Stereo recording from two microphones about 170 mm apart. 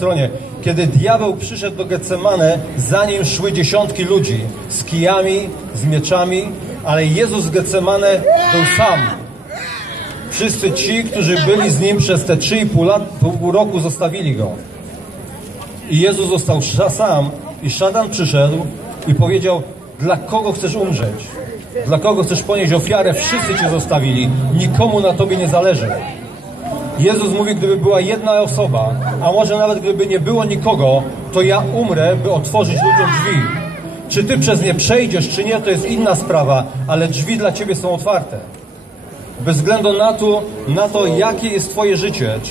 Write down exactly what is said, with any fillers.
stronie, kiedy diabeł przyszedł do Getsemane, za nim szły dziesiątki ludzi z kijami, z mieczami, ale Jezus w Getsemane był sam. Wszyscy ci, którzy byli z nim przez te trzy i pół lat, pół roku, zostawili go. I Jezus został sam i szatan przyszedł i powiedział: dla kogo chcesz umrzeć? Dla kogo chcesz ponieść ofiarę? Wszyscy cię zostawili. Nikomu na tobie nie zależy. Jezus mówi, gdyby była jedna osoba, a może nawet gdyby nie było nikogo, to ja umrę, by otworzyć ludziom drzwi. Czy ty przez nie przejdziesz, czy nie, to jest inna sprawa, ale drzwi dla ciebie są otwarte. Bez względu na to, na to jakie jest twoje życie.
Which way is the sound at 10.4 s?
10° right (ahead or behind).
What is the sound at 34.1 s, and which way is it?
A man's voice, 10° right (ahead or behind).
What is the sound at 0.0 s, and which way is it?
A man's voice, 10° right (ahead or behind).